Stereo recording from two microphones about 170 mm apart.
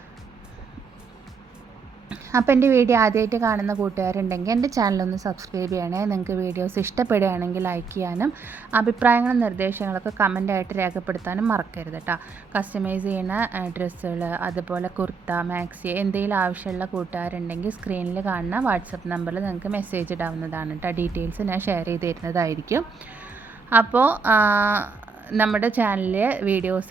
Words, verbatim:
അപ്പോൾ എൻ്റെ വീഡിയോ ആദ്യമായിട്ട് കാണുന്ന കൂട്ടുകാരുണ്ടെങ്കിൽ എൻ്റെ ചാനലൊന്ന് സബ്സ്ക്രൈബ് ചെയ്യണേ. നിങ്ങൾക്ക് വീഡിയോസ് ഇഷ്ടപ്പെടുകയാണെങ്കിൽ ലൈക്ക് ചെയ്യാനും അഭിപ്രായങ്ങളും നിർദ്ദേശങ്ങളൊക്കെ കമൻ്റായിട്ട് രേഖപ്പെടുത്താനും മറക്കരുത് കേട്ടോ. കസ്റ്റമൈസ് ചെയ്യുന്ന ഡ്രസ്സുകൾ, അതുപോലെ കുർത്ത, മാക്സി എന്തെങ്കിലും ആവശ്യമുള്ള കൂട്ടുകാരുണ്ടെങ്കിൽ സ്ക്രീനിൽ കാണുന്ന വാട്സപ്പ് നമ്പറിൽ നിങ്ങൾക്ക് മെസ്സേജ് ഇടാവുന്നതാണ് കേട്ടോ. ഡീറ്റെയിൽസ് ഞാൻ ഷെയർ ചെയ്ത് തരുന്നതായിരിക്കും. അപ്പോൾ നമ്മുടെ ചാനലിലെ വീഡിയോസ്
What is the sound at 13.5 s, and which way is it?
A woman's voice, 10° right (ahead or behind).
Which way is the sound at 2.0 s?
15° right (ahead or behind).